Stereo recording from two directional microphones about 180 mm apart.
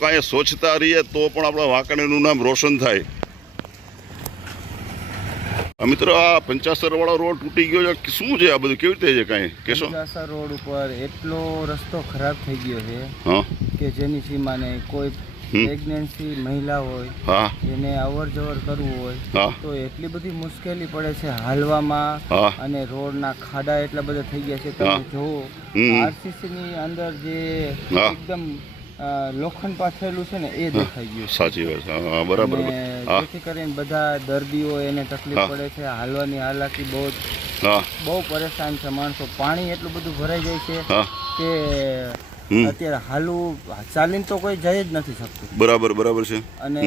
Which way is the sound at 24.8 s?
10° left (ahead or behind).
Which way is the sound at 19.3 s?
5° left (ahead or behind).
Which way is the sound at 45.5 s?
5° left (ahead or behind).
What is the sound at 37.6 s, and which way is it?
Speech, 5° left (ahead or behind).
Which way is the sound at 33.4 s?
20° left (ahead or behind).